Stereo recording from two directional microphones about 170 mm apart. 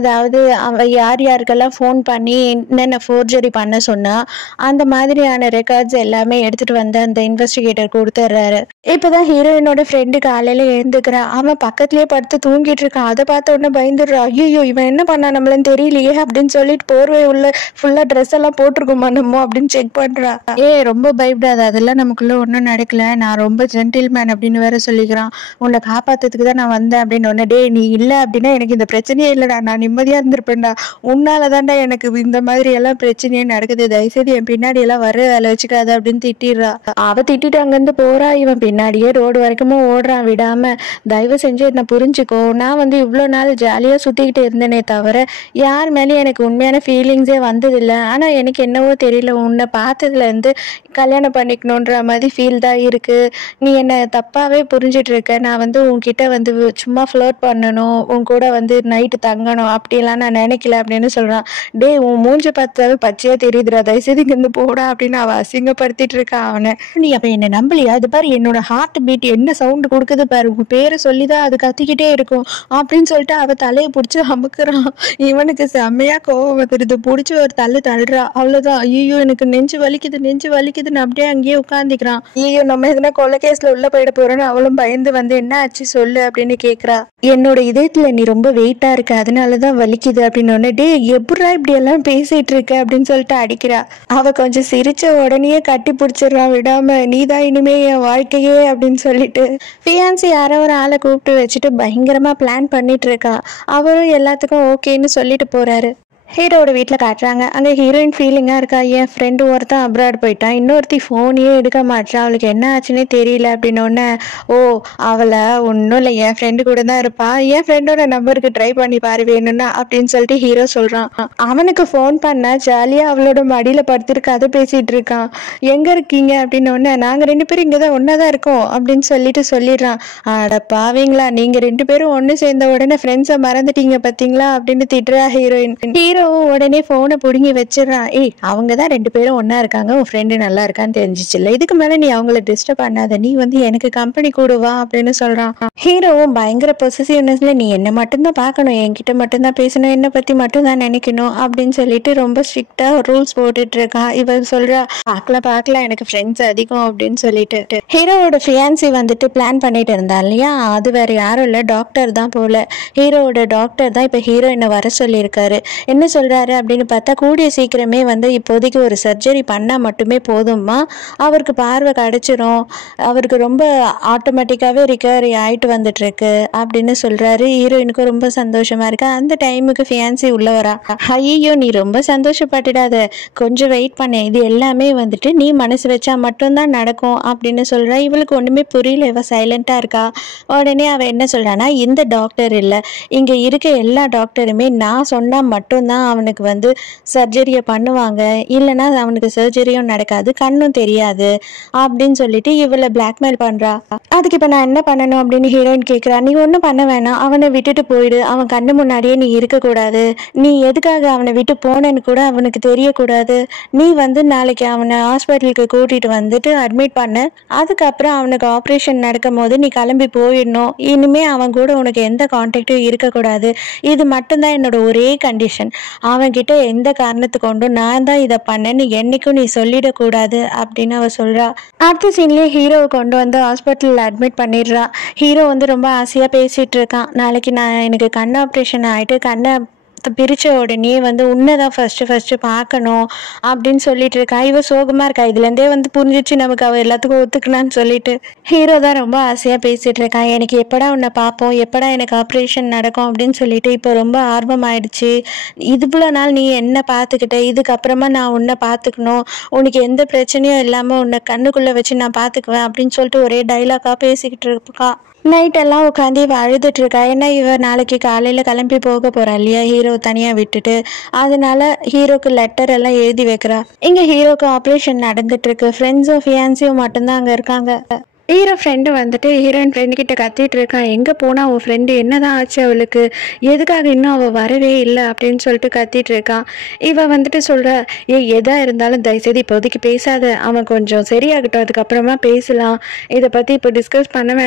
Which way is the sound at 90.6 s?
20° left (ahead or behind).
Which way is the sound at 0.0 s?
20° left (ahead or behind).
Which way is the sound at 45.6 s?
20° left (ahead or behind).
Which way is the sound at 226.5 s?
25° left (ahead or behind).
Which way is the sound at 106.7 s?
20° left (ahead or behind).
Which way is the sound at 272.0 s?
25° left (ahead or behind).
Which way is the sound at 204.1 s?
25° left (ahead or behind).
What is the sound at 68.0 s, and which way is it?
A woman's voice, 25° left (ahead or behind).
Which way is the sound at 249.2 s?
20° left (ahead or behind).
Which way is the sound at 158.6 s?
15° left (ahead or behind).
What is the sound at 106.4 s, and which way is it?
A woman's voice, 30° left (ahead or behind).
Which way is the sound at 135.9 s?
25° left (ahead or behind).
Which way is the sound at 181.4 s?
20° left (ahead or behind).